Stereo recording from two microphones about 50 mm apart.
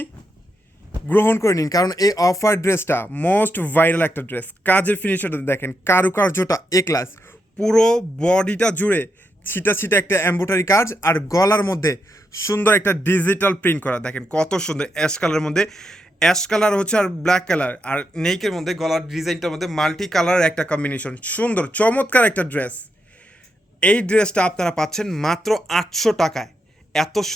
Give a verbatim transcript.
গ্রহণ করে নিন, কারণ এই অফার ড্রেসটা মোস্ট ভাইরাল একটা ড্রেস। কাজের ফিনিশারটা দেখেন, কারুকার্যটা এ ক্লাস, পুরো বডিটা জুড়ে ছিটা ছিটা একটা এমব্রয়ডারি কাজ, আর গলার মধ্যে সুন্দর একটা ডিজিটাল প্রিন্ট করা। দেখেন কত সুন্দর, অ্যাশ কালারের মধ্যে, অ্যাশ কালার হচ্ছে আর ব্ল্যাক কালার, আর নেকের মধ্যে গলার ডিজাইনটার মধ্যে মাল্টি কালারের একটা কম্বিনেশন, সুন্দর চমৎকার একটা ড্রেস। এই ড্রেসটা আপনারা পাচ্ছেন মাত্র আটশো টাকায়। এত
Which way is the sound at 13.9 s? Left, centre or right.
Left.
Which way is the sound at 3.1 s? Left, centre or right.
Left.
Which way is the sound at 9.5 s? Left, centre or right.
Left.